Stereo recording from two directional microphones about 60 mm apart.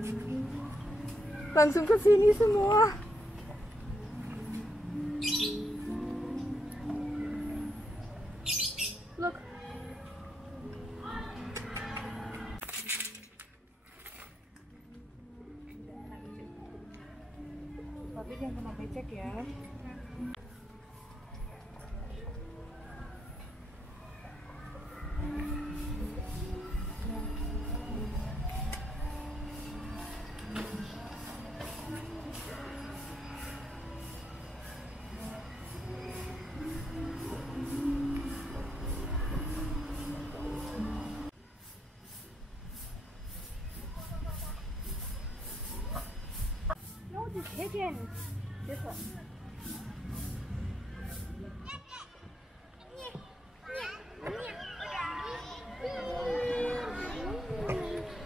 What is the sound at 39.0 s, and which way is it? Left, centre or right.
Train, centre.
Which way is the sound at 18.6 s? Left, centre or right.
Centre.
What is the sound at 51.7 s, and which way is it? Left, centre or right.
Children playing, centre.